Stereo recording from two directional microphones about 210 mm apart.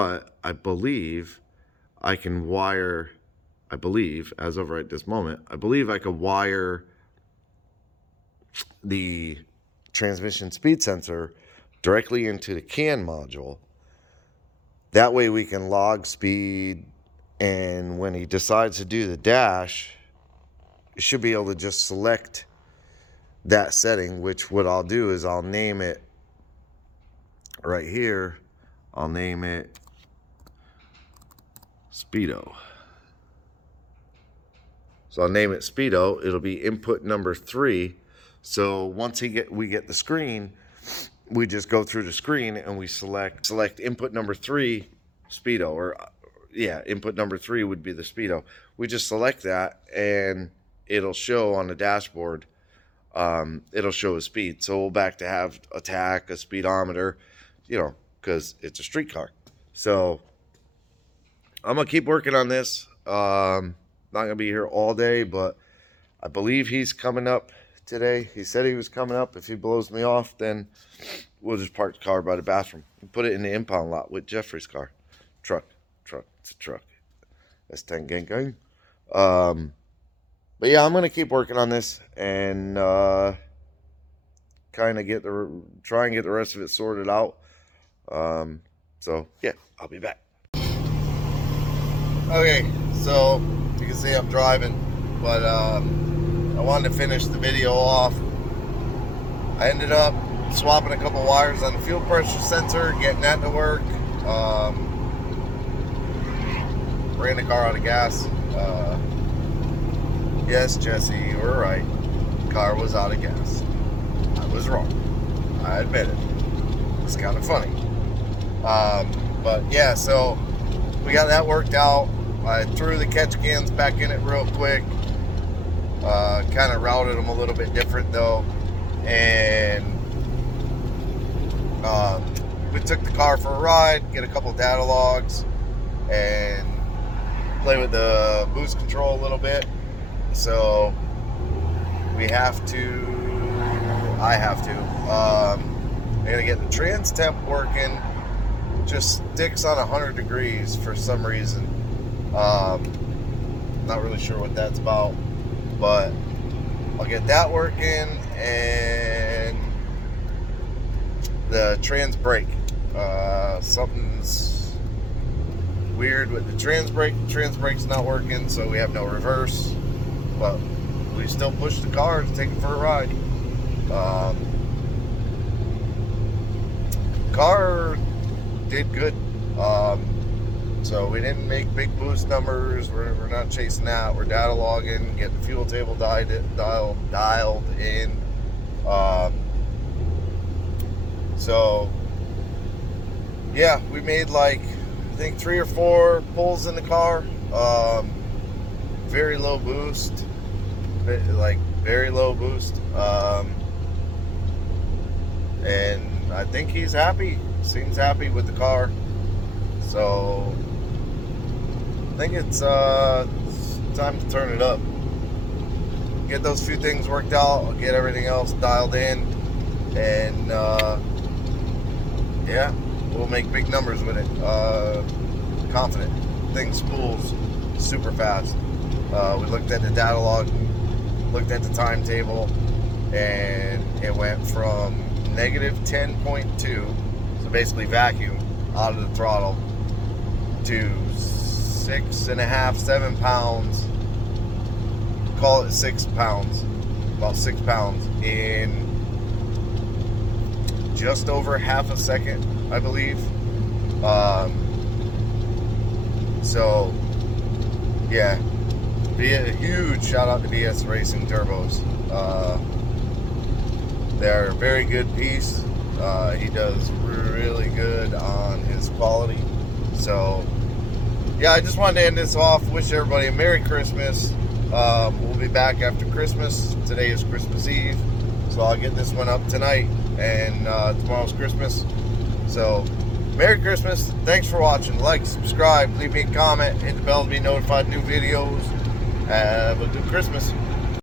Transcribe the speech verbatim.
But I believe I can wire, I believe, as of right this moment, I believe I could wire the transmission speed sensor directly into the C A N module. That way we can log speed, and when he decides to do the dash, you should be able to just select that setting, which what I'll do is I'll name it right here. I'll name it Speedo. So I'll name it Speedo. It'll be input number three. So once he get we get the screen, we just go through the screen and we select select input number three, Speedo, or yeah, input number three would be the Speedo. We just select that and it'll show on the dashboard. Um, it'll show a speed. So we'll back to have a tach, a speedometer, you know, because it's a street car. So I'm gonna keep working on this. Um, not gonna be here all day, but I believe he's coming up today. He said he was coming up. If he blows me off, then we'll just park the car by the bathroom and put it in the impound lot with Jeffrey's car. Truck, truck, it's a truck. S ten gang gang. Um, but yeah, I'm gonna keep working on this and uh, kind of get the try and get the rest of it sorted out. Um, so yeah, I'll be back. Okay, so you can see I'm driving, but um, I wanted to finish the video off. I ended up swapping a couple wires on the fuel pressure sensor, getting that to work. Um, ran the car out of gas. Uh, yes, Jesse, you were right. The car was out of gas. I was wrong. I admit it. It's kind of funny. Um, but yeah, so we got that worked out. I threw the catch cans back in it real quick. Uh, kind of routed them a little bit different though. And uh, we took the car for a ride, get a couple data logs, and play with the boost control a little bit. So we have to, I have to, um, I gotta get the trans temp working. Just sticks on one hundred degrees for some reason. Um, not really sure what that's about, but I'll get that working, and the trans brake. Uh, something's weird with the trans brake. The trans brake's not working, so we have no reverse, but we still push the car to take it for a ride. Um, car did good. Um, so we didn't make big boost numbers. We're, we're not chasing that. We're data logging, get the fuel table dialed, dialed, dialed in. Um, so yeah, we made like, I think three or four pulls in the car. Um, very low boost, like very low boost. Um, and I think he's happy. Seems happy with the car. So I think it's uh, time to turn it up. Get those few things worked out. I'll get everything else dialed in, and uh, yeah, we'll make big numbers with it. Uh, confident. Thing spools super fast. Uh, we looked at the data log, looked at the timetable, and it went from negative ten point two, so basically vacuum out of the throttle, to six and a half, seven pounds, call it six pounds, about six pounds in just over half a second, I believe. Um, so, yeah, be a huge shout out to B S Racing Turbos. Uh, they're a very good piece. Uh, he does really good on his quality. So, yeah, I just wanted to end this off. Wish everybody a Merry Christmas. Um, we'll be back after Christmas. Today is Christmas Eve, so I'll get this one up tonight, and uh, tomorrow's Christmas. So, Merry Christmas. Thanks for watching. Like, subscribe, leave me a comment, hit the bell to be notified of new videos. Have a good Christmas.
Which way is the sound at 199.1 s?
10° left (ahead or behind).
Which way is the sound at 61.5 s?
10° left (ahead or behind).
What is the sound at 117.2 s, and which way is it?
Speech, 15° left (ahead or behind).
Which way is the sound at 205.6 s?
15° left (ahead or behind).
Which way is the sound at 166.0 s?
10° left (ahead or behind).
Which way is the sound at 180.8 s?
15° left (ahead or behind).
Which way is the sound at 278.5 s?
10° left (ahead or behind).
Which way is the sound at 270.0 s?
10° left (ahead or behind).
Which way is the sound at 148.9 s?
15° left (ahead or behind).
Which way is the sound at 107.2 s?
10° left (ahead or behind).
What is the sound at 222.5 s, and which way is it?
Speech, 10° left (ahead or behind).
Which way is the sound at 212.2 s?
10° left (ahead or behind).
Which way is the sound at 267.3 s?
10° left (ahead or behind).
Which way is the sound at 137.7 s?
10° left (ahead or behind).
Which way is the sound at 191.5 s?
10° left (ahead or behind).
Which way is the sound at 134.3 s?
15° left (ahead or behind).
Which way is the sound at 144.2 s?
10° left (ahead or behind).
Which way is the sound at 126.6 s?
10° left (ahead or behind).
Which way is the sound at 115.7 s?
10° left (ahead or behind).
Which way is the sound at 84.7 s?
15° left (ahead or behind).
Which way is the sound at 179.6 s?
10° left (ahead or behind).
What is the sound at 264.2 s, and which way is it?
Speech, 10° left (ahead or behind).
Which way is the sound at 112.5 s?
15° left (ahead or behind).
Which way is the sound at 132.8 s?
10° left (ahead or behind).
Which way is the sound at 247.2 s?
10° left (ahead or behind).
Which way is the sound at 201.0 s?
10° left (ahead or behind).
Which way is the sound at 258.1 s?
10° left (ahead or behind).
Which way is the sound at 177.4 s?
10° left (ahead or behind).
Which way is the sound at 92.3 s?
5° left (ahead or behind).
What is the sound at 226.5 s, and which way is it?
Speech, 10° left (ahead or behind).